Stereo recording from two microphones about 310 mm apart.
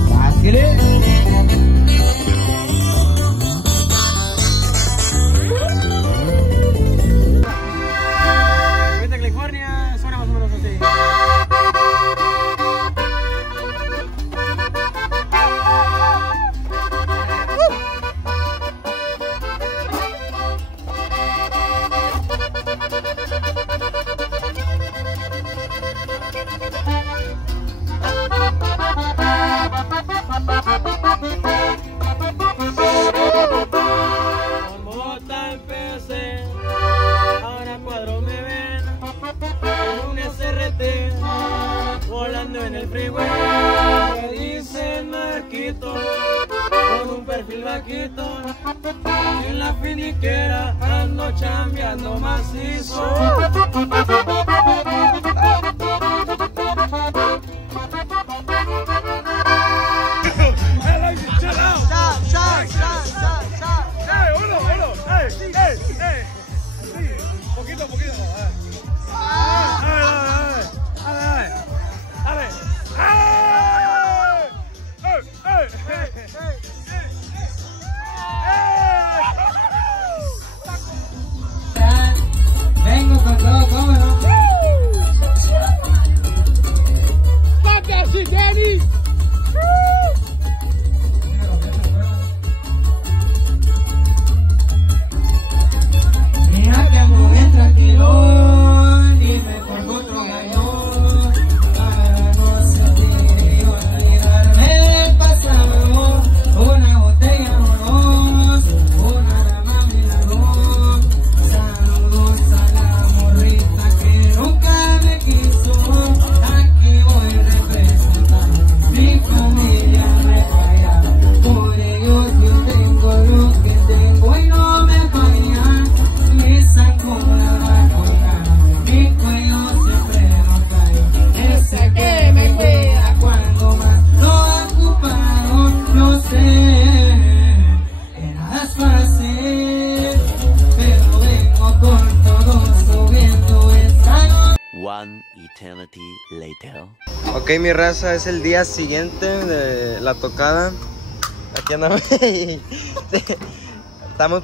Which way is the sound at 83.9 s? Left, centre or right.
Centre.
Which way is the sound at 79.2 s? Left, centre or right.
Right.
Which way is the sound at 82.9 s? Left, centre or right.
Centre.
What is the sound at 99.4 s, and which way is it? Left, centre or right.
Music, centre.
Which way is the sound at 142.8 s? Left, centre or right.
Centre.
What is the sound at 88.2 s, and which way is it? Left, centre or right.
Music, centre.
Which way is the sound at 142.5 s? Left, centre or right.
Centre.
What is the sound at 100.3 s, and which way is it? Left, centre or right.
Music, centre.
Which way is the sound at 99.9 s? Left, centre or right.
Centre.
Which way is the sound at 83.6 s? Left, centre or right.
Centre.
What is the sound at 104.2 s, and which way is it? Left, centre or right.
Music, centre.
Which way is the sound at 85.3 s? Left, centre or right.
Centre.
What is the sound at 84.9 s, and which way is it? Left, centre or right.
Music, centre.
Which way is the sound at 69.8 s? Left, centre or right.
Left.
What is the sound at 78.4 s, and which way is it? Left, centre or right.
Music, left.